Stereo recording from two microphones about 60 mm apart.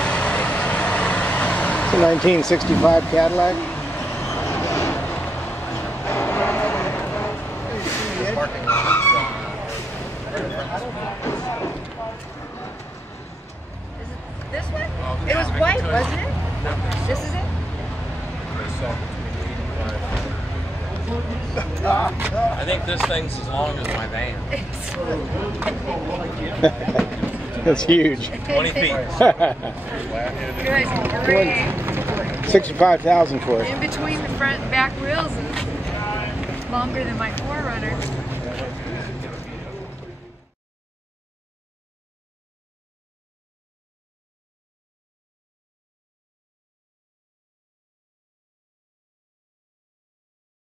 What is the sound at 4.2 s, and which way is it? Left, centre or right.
Vehicle, left.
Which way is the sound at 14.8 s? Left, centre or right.
Left.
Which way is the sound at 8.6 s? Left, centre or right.
Left.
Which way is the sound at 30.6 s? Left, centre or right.
Right.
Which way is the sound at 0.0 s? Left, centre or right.
Left.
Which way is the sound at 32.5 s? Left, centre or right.
Left.